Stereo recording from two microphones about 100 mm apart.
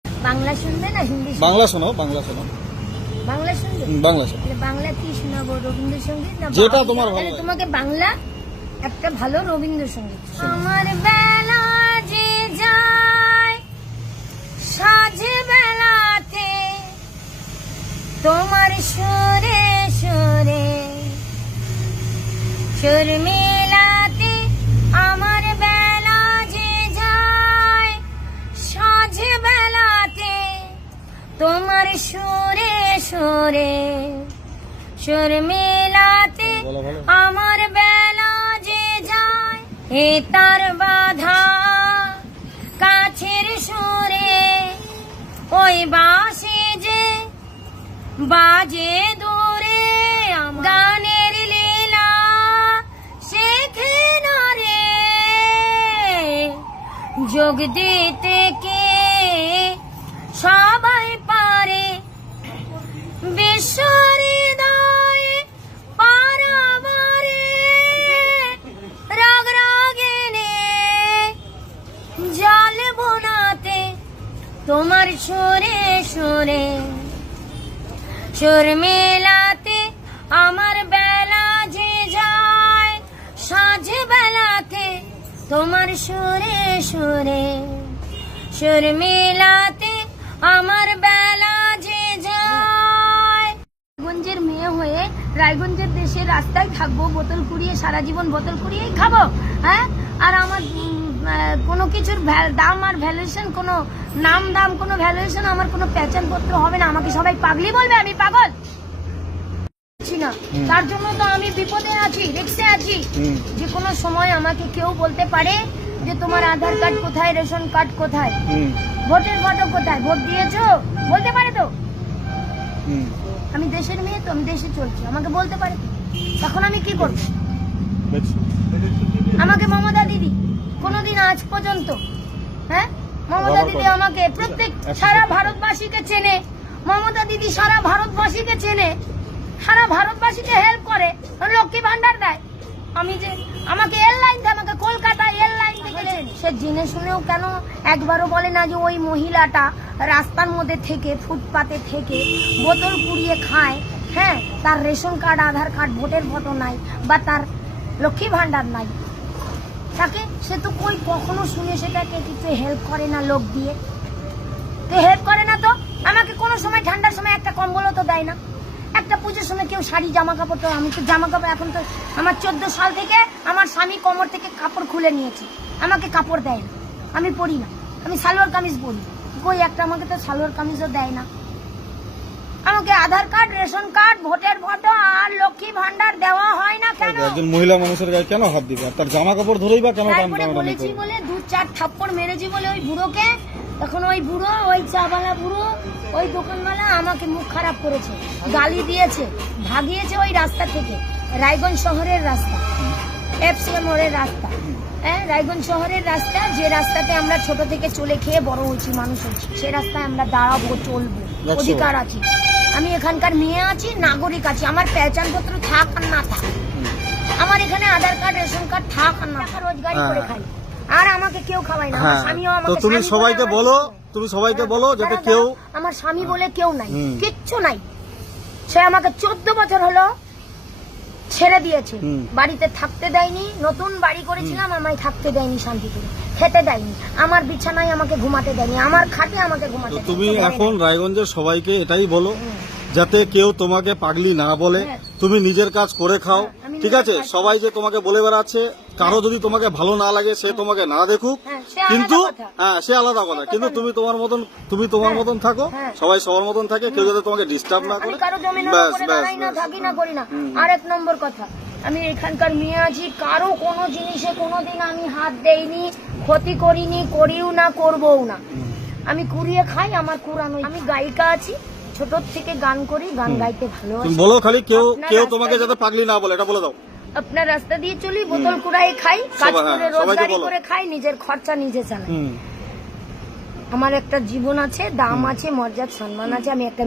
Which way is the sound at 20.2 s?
Centre (ahead or behind).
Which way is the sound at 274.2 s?
55° right (ahead or behind).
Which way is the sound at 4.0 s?
70° right (ahead or behind).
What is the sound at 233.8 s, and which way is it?
Speech, 10° right (ahead or behind).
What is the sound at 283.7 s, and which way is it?
Speech, 20° right (ahead or behind).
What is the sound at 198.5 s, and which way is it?
Speech, 5° left (ahead or behind).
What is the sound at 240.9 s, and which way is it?
A man's voice, 65° right (ahead or behind).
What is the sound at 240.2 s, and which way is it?
Speech, 80° right.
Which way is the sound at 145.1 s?
25° right (ahead or behind).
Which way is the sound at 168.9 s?
25° right (ahead or behind).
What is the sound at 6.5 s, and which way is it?
Speech, 80° right.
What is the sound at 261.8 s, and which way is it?
Speech, 10° right (ahead or behind).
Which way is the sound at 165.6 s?
5° right (ahead or behind).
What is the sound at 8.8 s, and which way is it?
A woman's voice, 20° right (ahead or behind).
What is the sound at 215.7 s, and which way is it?
Speech, 5° left (ahead or behind).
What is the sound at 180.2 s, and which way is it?
Speech, 25° right (ahead or behind).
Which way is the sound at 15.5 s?
15° right (ahead or behind).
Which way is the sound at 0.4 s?
20° right (ahead or behind).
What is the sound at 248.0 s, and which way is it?
A man's voice, 40° right (ahead or behind).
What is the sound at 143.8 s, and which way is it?
Vehicle, 30° right (ahead or behind).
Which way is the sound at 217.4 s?
Centre (ahead or behind).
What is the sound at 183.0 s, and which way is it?
Speech, 25° right (ahead or behind).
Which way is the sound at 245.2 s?
55° right (ahead or behind).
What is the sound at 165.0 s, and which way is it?
Vehicle, 25° right (ahead or behind).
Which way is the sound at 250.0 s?
50° right (ahead or behind).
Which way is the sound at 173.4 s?
15° right (ahead or behind).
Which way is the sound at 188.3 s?
90° right.